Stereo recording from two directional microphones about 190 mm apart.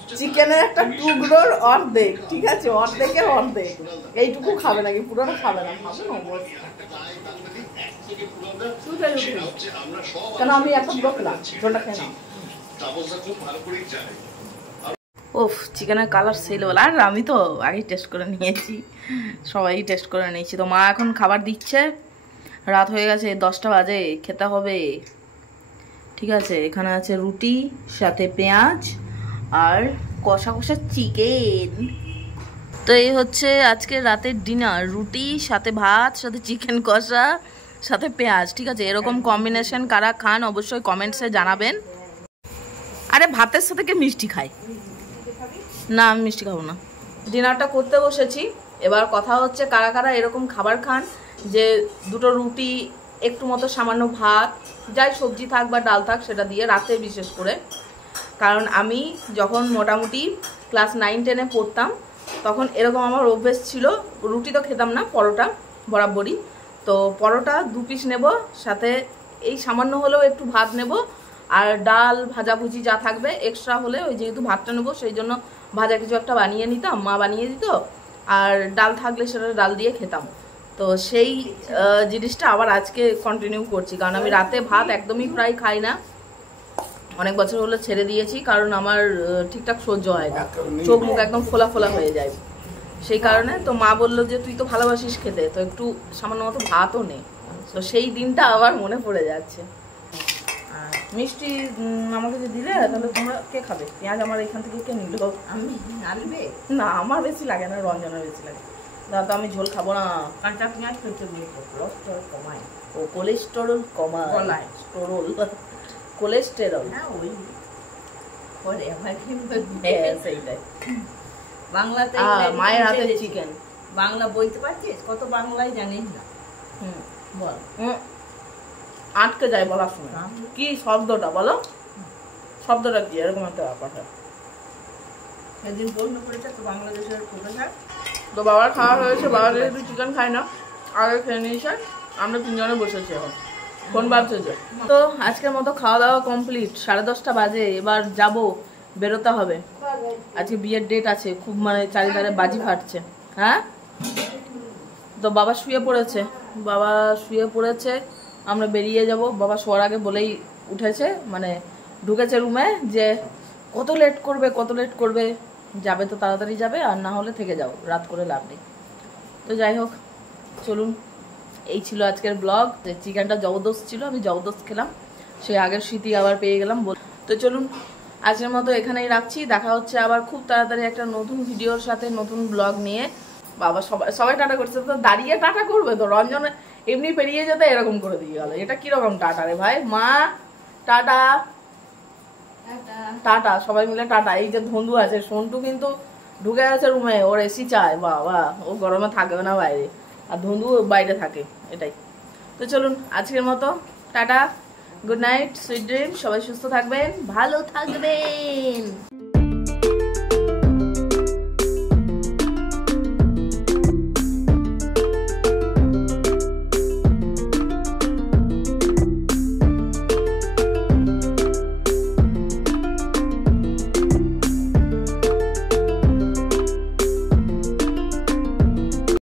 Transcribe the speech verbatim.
চিকেনের একটা টুকরোর অর্ধেক, ঠিক আছে, অর্ধেকের অর্ধেক, এইটুকু খাবে নাকি, পুরোটা খাবে না, কেন আমি এত বকলাম, ঝোলটা খেয়ে নাও। ওফ, চিকেনের কালার সেই লেভেল। আর আমি তো আগেই টেস্ট করে নিয়েছি, সবাই টেস্ট করে নিয়েছি। তো মা এখন খাবার দিচ্ছে, রাত হয়ে গেছে, দশটা বাজে, খেতে হবে, ঠিক আছে। এখানে আছে রুটি, সাথে পেঁয়াজ আর কষা কষা চিকেন। তো এই হচ্ছে আজকে রাতের ডিনার, রুটি সাথে ভাত সাথে চিকেন কষা সাথে পেঁয়াজ, ঠিক আছে। এরকম কম্বিনেশন কারা খান অবশ্যই কমেন্টসে জানাবেন। আরে ভাতের সাথে কে মিষ্টি খায়? না, আমি মিষ্টি খাবো না। ডিনারটা করতে বসেছি, এবার কথা হচ্ছে কারা কারা এরকম খাবার খান যে দুটো রুটি, একটু মতো সামান্য ভাত, যাই সবজি থাক বা ডাল থাক সেটা দিয়ে, রাতে বিশেষ করে। কারণ আমি যখন মোটামুটি ক্লাস নাইন টেনে পড়তাম তখন এরকম আমার অভ্যেস ছিল, রুটি তো খেতাম না, পরোটা বরাবরই। তো পরোটা দু পিস নেব, সাথে এই সামান্য হলেও একটু ভাত নেব, আর ডাল ভাজাভুজি যা থাকবে এক্সট্রা হলে, ওই যেহেতু ভাতটা নেবো সেই জন্য ভাজা কিছু একটা বানিয়ে নিতাম, মা বানিয়ে দিত, আর ডাল থাকলে সেটা ডাল দিয়ে খেতাম। তো সেই জিনিসটা আবার আজকে কন্টিনিউ করছি, কারণ আমি রাতে ভাত একদমই প্রায় খাই না, অনেক বছর হলো ছেড়ে দিয়েছি, কারণ আমার ঠিকঠাক সহ্য হয় না, চোখ মুখ একদম ফোলা ফোলা হয়ে যায় সেই কারণে। তো মা বললো যে তুই তো ভালোবাসিস খেতে, তো একটু সামান্য মতো ভাতও নে। তো সেই দিনটা আবার মনে পড়ে যাচ্ছে। আর মিষ্টি আমাকে যে দিলে, তাহলে তোমরা কে খাবে? পেঁয়াজ আমার এখান থেকে কে নিল? আমি আনবে না, আমার বেশি লাগে না, রঞ্জনের বেশি লাগে। দাদা আমি ঝোল খাবো না, কাঁচা পেঁয়াজ খেতে কোলেস্টেরল কমায়। ও কোলেস্টেরল কমায়, স্টোরল কোলেস্টেরল, হ্যাঁ ওই করে আমার সেইটাই। বাংলাতে মায়ের হাতের চিকেন, বাংলা বলতে পারছিস? কত বাংলায় জানিস না, হুম বল। আটকে যায় বলার সময়, কি শব্দটা বলো, শব্দটা কি? এরকম একটা ব্যাপার হয়। সেদিন বন্ধ করেছে তো বাংলাদেশের প্রফেসর, তো বাবার খাওয়া হয়েছে, বাবা যেহেতু চিকেন খায় না আগে খেয়ে নিয়েছে, আমরা তিনজনে বসেছি এখন, ফোন বাজছে। তো আজকের মতো খাওয়া দাওয়া কমপ্লিট, সাড়ে দশটা বাজে, এবার যাব, বেরোতে হবে। আজকে বিয়ের ডেট আছে, খুব মানে চারিধারে বাজি ফাটছে। হ্যাঁ, তো বাবা শুয়ে পড়েছে, বাবা শুয়ে পড়েছে, আমরা বেরিয়ে যাব। বাবা শোয়ার আগে বলেই উঠেছে, মানে ঢুকেছে রুমে যে কত লেট করবে, কত লেট করবে, যাবে তো তাড়াতাড়ি যাবে, আর না হলে থেকে যাও, রাত করে লাভ নেই। তো যাই হোক, চলুন, এই ছিল আজকের ব্লগ। চিকেনটা জবরদস্ত ছিল, আমি জবরদস্ত খেলাম, সেই আগের স্মৃতি আবার পেয়ে গেলাম। তো চলুন, আজকের মতো এখানেই রাখছি, দেখা হচ্ছে আবার খুব তাড়াতাড়ি একটা নতুন ভিডিওর সাথে, নতুন ব্লগ নিয়ে। বাবা সবাই সবাই টাটা করছে, তো দাঁড়িয়ে টাটা করবে তো? রঞ্জন এমনি পেরিয়ে যেতে এরকম করে দিয়ে গেল, এটা কিরকম টাটা রে ভাই? মা টাটা, টাটা, সবাই মিলে টাটা। এই যে ধন্দু আছে, সন্টু কিন্তু ঢুকে গেছে রুমে, ওর এসি চায়, বাবা ও গরমে থাকবে না বাইরে, আর ধন্দু বাইরে থাকে, এটাই। তো চলুন, আজকের মতো tata, good night, sweet dream, সবাই সুস্থ থাকবেন, ভালো থাকবেন।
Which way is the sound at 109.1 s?
10° left (ahead or behind).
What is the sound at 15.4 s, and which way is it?
A woman's voice, centre (ahead or behind).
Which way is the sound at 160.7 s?
5° left (ahead or behind).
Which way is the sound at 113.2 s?
10° left (ahead or behind).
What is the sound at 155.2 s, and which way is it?
A woman's voice, 5° left (ahead or behind).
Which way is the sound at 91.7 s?
Centre (ahead or behind).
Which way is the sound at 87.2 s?
Centre (ahead or behind).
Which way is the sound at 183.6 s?
Centre (ahead or behind).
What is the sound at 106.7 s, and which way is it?
A woman's voice, 5° left (ahead or behind).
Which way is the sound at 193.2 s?
10° left (ahead or behind).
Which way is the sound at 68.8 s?
Centre (ahead or behind).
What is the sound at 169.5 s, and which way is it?
Speech, centre (ahead or behind).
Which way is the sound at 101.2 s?
10° left (ahead or behind).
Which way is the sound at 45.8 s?
Centre (ahead or behind).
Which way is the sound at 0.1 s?
15° left (ahead or behind).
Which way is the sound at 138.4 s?
5° left (ahead or behind).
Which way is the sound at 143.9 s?
10° left (ahead or behind).